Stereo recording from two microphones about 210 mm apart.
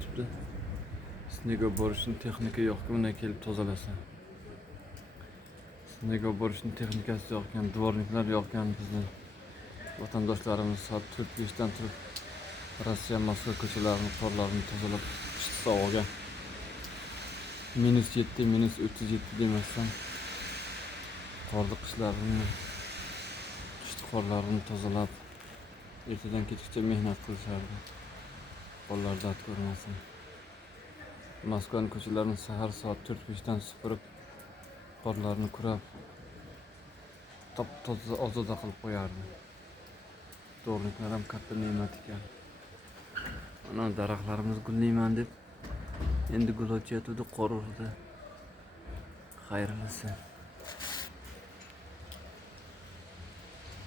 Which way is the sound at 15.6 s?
15° left (ahead or behind).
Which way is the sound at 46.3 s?
5° right (ahead or behind).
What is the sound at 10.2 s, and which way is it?
Speech, 15° left (ahead or behind).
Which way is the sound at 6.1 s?
10° left (ahead or behind).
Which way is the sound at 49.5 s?
10° right (ahead or behind).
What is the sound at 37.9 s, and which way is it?
Speech, centre (ahead or behind).